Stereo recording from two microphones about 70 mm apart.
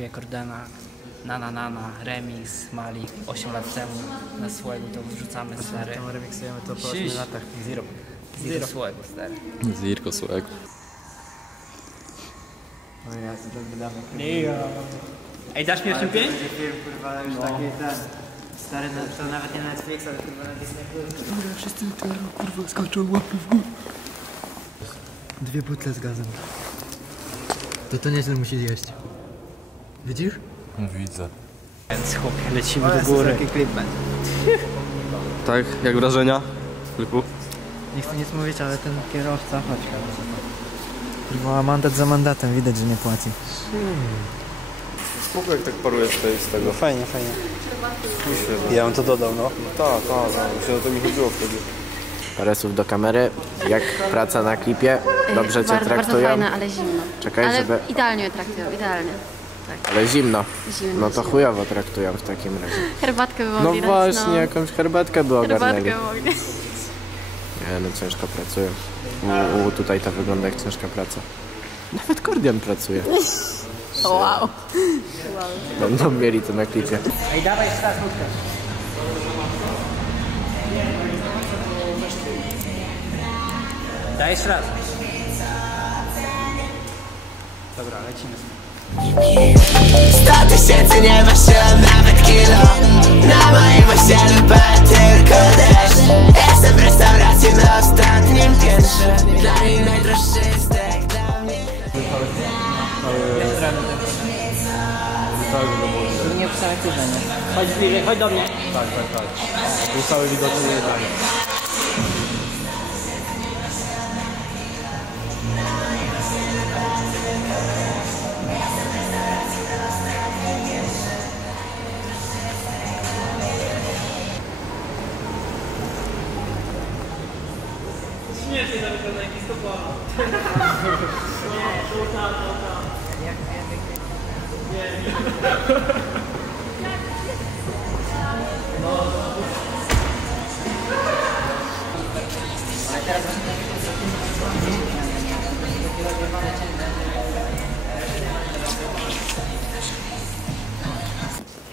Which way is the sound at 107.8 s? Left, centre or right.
Left.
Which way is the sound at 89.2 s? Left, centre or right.
Centre.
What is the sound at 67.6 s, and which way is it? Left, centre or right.
Speech, centre.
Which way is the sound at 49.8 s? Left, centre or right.
Left.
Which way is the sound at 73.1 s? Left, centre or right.
Left.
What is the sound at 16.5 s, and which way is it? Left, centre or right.
A man's voice, centre.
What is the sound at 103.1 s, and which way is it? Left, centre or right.
Speech, centre.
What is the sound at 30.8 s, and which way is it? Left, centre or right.
Speech, centre.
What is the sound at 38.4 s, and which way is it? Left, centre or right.
Speech, centre.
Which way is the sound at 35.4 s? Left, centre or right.
Centre.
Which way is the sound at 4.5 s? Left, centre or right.
Centre.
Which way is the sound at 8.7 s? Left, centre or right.
Centre.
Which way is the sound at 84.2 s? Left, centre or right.
Left.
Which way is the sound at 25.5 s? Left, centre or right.
Centre.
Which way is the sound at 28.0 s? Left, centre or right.
Left.